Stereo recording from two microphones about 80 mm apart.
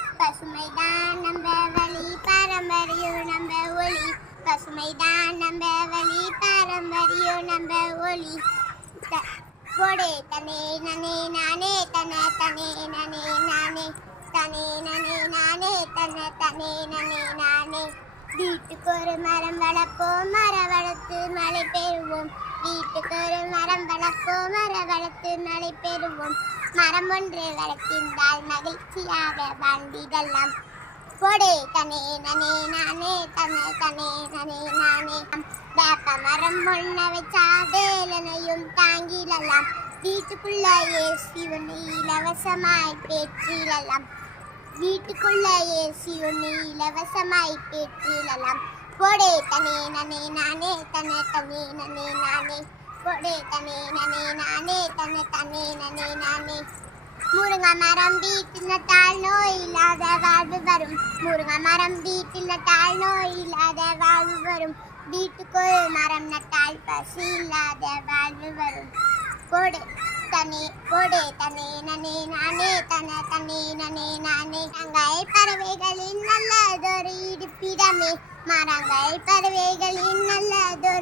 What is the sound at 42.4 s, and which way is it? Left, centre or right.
A child's voice, centre.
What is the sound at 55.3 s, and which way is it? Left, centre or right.
A child's voice, centre.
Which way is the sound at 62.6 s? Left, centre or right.
Centre.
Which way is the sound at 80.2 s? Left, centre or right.
Centre.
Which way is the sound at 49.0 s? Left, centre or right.
Centre.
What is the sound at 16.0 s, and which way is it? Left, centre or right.
Child singing, right.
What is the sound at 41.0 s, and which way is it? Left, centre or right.
Child singing, centre.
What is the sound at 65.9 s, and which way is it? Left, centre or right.
A child's voice, centre.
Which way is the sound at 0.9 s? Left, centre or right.
Right.